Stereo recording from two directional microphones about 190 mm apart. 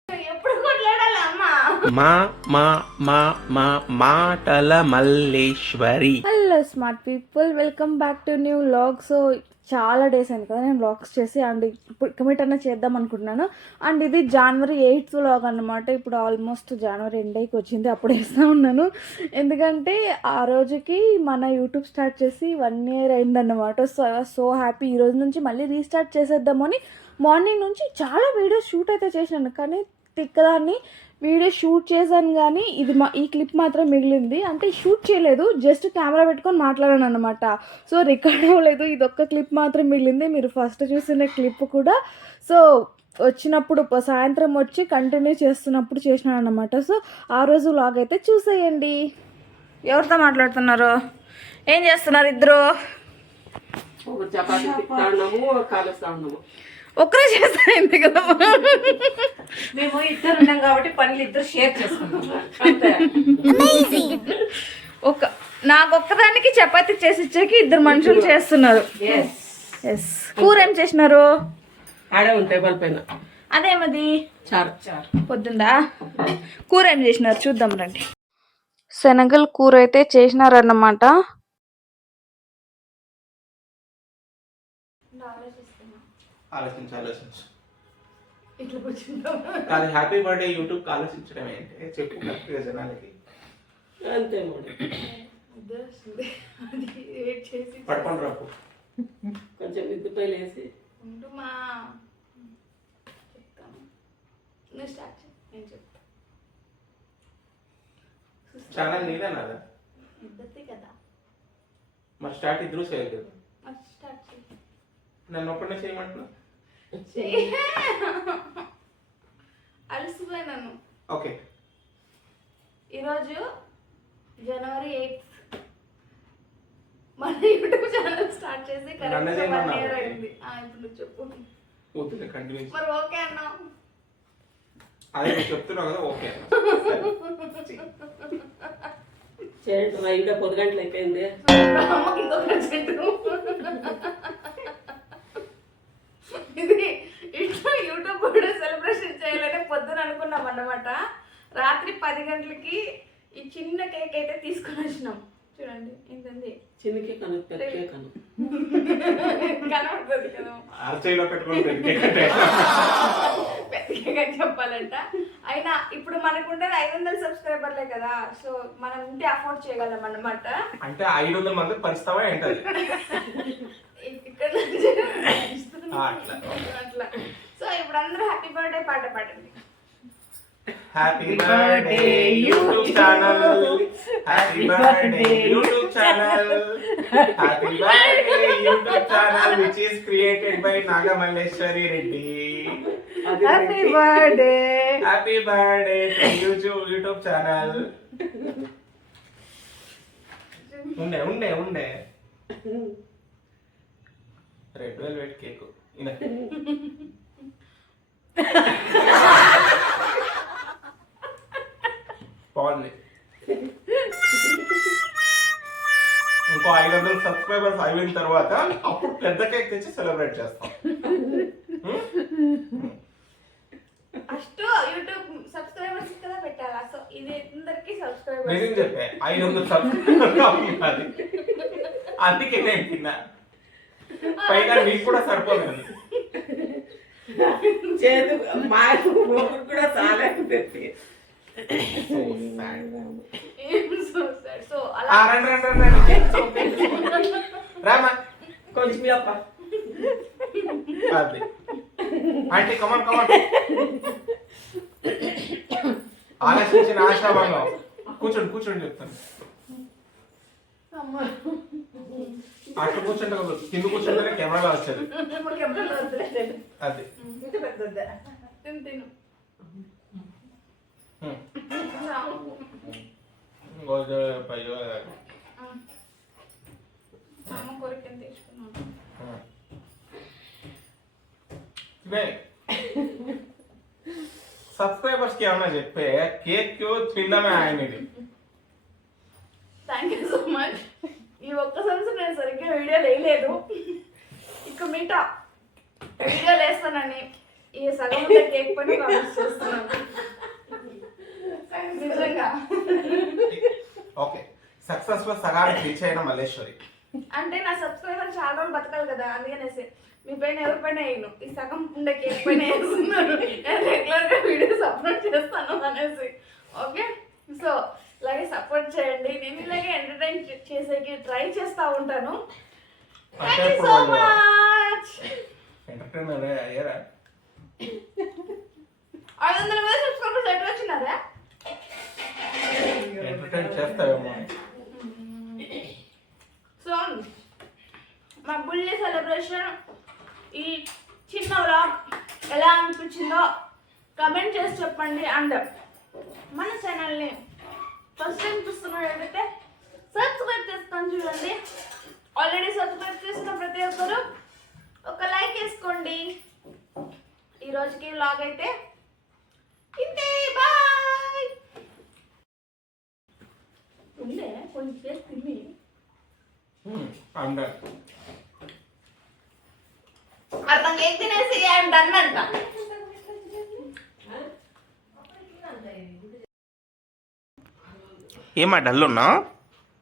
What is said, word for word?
మా మా మా మా మాటల Malleswari. Hello smart people, welcome back to new vlog. So చాలా డేస్ అయింది కదా నేను వ్లాగ్స్ చేసి, అండ్ ఇప్పుడు కమిట్ అన్న చేద్దాం అనుకుంటున్నాను. అండ్ ఇది జనవరి ఎయిత్ వ్లాగ్ అనమాట. ఇప్పుడు ఆల్మోస్ట్ జనవరి ఎండకి వచ్చింది, అప్పుడు వేస్తూ ఉన్నాను. ఎందుకంటే ఆ రోజుకి మన యూట్యూబ్ స్టార్ట్ చేసి వన్ ఇయర్ అయిందన్నమాట. So I was so happy. ఈ రోజు నుంచి మళ్ళీ రీస్టార్ట్ చేసేద్దామని మార్నింగ్ నుంచి చాలా వీడియోస్ షూట్ అయితే చేసినాను, కానీ తిక్కదాన్ని వీడియో షూట్ చేశాను కానీ ఇది మా ఈ క్లిప్ మాత్రం మిగిలింది. అంటే షూట్ చేయలేదు, జస్ట్ కెమెరా పెట్టుకొని మాట్లాడాను అనమాట. సో రికార్డ్ అవ్వలేదు, ఇది ఒక్క క్లిప్ మాత్రం మిగిలింది. మీరు ఫస్ట్ చూసిన క్లిప్ కూడా సో వచ్చినప్పుడు సాయంత్రం వచ్చి కంటిన్యూ చేస్తున్నప్పుడు చేసినాను అనమాట. సో ఆ రోజు వ్లాగ్ అయితే చూసేయండి. ఎవరితో మాట్లాడుతున్నారు, ఏం చేస్తున్నారు ఇద్దరు? ఒక్కరే చేస్తాయింది కదా, మేము ఇద్దరు ఉన్నాం కాబట్టి పనులు ఇద్దరు షేర్ చేసుకుంటాం. ఒక నాకు ఒక్కదానికి చపాతీ చేసి ఇచ్చాకి ఇద్దరు మనుషులు చేస్తున్నారు. ఎస్. కూర ఏం చేసినారు? టేబుల్ పైన అదేమది చారు చారు పొద్దుందా. కూర ఏం చేసినారు చూద్దాం రండి. శనగల కూర అయితే చేసినారన్నమాట. ఆలోచించి ఆలోచించు ఇట్లా కూర్చుంటాం. హ్యాపీ బర్త్డే యూట్యూబ్ ఆలోచించడం ఏంటి చెప్పు కరెక్ట్గా జనాలకి. అంతే పడుకోండి రాపు కొంచెం మిద్దుపైలు వేసి ఉంటుమా చెప్తాను. నువ్వు స్టార్ట్ చేయి, నేను చెప్తాను. ఛానల్ నీదేనా ఇద్దరిది కదా, మరి స్టార్ట్ ఇద్దరు చేయాలి కదా. మరి స్టార్ట్ చేయి. నన్ను ఒక్కడే చేయమంటున్నా. అలసిపోయినాను. ఓకే. ఈరోజు జనవరి ఎయిత్ మన యూట్యూబ్ ఛానల్ స్టార్ట్ చేసి కరెక్ట్గా వన్ ఇయర్ అయింది. ఇప్పుడు నువ్వు చెప్పు. మరి ఓకే అన్నా? అదే చెప్తున్నావు కదా, ఓకే చేయండి. ఇంకా పది గంటలు అయిపోయింది. ఇది ఇట్లా యూట్యూబ్ కూడా సెలబ్రేషన్ చేయాలంటే పొద్దున అనుకున్నాం అన్నమాట. రాత్రి పది గంటలకి ఈ చిన్న కేక్ అయితే తీసుకొని వచ్చినాం. చూడండి ఏంటండి చిన్న కేక్ అను కేక్ అను కనబడుతుంది కదా, ఆర్చైలో పెట్టుకొని పెద్ద కేక్ అని చెప్పాలంట. అయినా ఇప్పుడు మనకుండేది ఐదు వందల సబ్స్క్రైబర్లే కదా, సో మనం ఇంటి అఫోర్డ్ చేయగలం అన్నమాట. అంటే ఐదు వందల మంది పంచుతావా ఏంటది ఇక్కడ అట్లా. సో ఇప్పుడు అందరూ హ్యాపీ బర్త్డే పాట పాడండి. Happy birthday YouTube channel, happy birthday YouTube channel, happy birthday YouTube channel which is created by Naga Malleshwari Reddy. Happy birthday happy birthday to YouTube YouTube channel. ఉండే ఉండే ఉండే రెడ్ వెల్వెట్ కేక్ బాగుంది. ఇంకో ఐదు వందల subscribers అయిన తర్వాత అప్పుడు పెద్ద కేక్ తెచ్చి సెలబ్రేట్ చేస్తాం. అಷ್ಟು యూట్యూబ్ సబ్స్క్రైబర్స్ కదా పెట్టాలా, సో ఇది అందరికి సబ్స్క్రైబర్స్ నేను చెప్పే ఐదు వందల సబ్స్క్రైబర్స్ కావాలి, అందుకే నేను తిన్నా. పైగా నీకు కూడా సరిపోతుంది, చేదు మాకు కూడా చాలా పెట్టి రామా కొంచెం అప్ప ఆంటీ కమాన్ కమాన్ ఆలోచించిన ఆశాభంగం. కూర్చోండి కూర్చోండి చెప్తాను. అట్లా కూర్చుంటే కింద కూర్చుంటే కెమెరాలో వచ్చేది అది. సబ్స్క్రైబర్స్ కి ఏమన్నా చెప్పే కేక్ తినడమే ఆయనది. Thank you so much. ఈ ఒక్క సంవత్సరం నేను సరిగ్గా వీడియో వేయలేదు, ఇక మీటా వీడియో వేస్తానని ఈ సగం కేక్ పని ప్రామిస్ చేస్తున్నాను. నిజంగా ఓకే. సక్సెస్ లో సగానికి రీచ్ అయిన మల్లేశ్వరి అంటే నా సబ్స్క్రైబర్ చాలా రోజులు బతకాలి కదా, అందుకనేసి మీ పైన ఎవరి పైన వేయను, ఈ సగం ఉండే కేక్ పైన వేస్తున్నాను. నేను రెగ్యులర్ గా వీడియోస్ అప్లోడ్ చేస్తాను అనేసి. ఓకే, సో ఇలాగే సపోర్ట్ చేయండి. నేను ఇలాగే ఎంటర్టైన్ చేసేకి ట్రై చేస్తా ఉంటాను. Thank you so much. ఐదు వందల మంది సబ్స్క్రైబర్స్ ఎట్లా వచ్చినారా? ఎంటర్టైన్ చేస్తావేమో. సో మా బుల్లి సెలబ్రేషన్ ఈ చిన్న వ్లాగ్ ఎలా అనిపించిందో కమెంట్ చేసి చెప్పండి. అండ్ మన ఛానల్ని ఫస్ట్ టైం చూస్తున్నట్టయితే సబ్స్క్రైబ్ చేసుకొని చూడండి. ఆల్రెడీ సబ్స్క్రైబ్ చేసిన ప్రతి ఒక్కరు ఒక లైక్ వేసుకోండి. ఈరోజుకి వ్లాగ్ అయితే ఇంతే, బాయ్. ఉండే కొంచెం చేసి తిని అర్థం ఏం తినేసి అంట. ఏమా డల్లున్నా?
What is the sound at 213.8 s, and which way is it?
Music, 10° left (ahead or behind).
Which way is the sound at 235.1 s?
15° left (ahead or behind).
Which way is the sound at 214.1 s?
Centre (ahead or behind).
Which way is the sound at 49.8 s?
15° left (ahead or behind).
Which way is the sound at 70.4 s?
15° right (ahead or behind).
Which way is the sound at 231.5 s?
70° right (ahead or behind).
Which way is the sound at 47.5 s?
15° right (ahead or behind).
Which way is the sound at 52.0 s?
15° left (ahead or behind).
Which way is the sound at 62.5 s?
Centre (ahead or behind).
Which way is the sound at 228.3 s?
5° right (ahead or behind).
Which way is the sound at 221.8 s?
10° left (ahead or behind).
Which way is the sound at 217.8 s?
15° left (ahead or behind).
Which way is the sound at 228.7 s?
10° left (ahead or behind).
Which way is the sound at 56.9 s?
5° left (ahead or behind).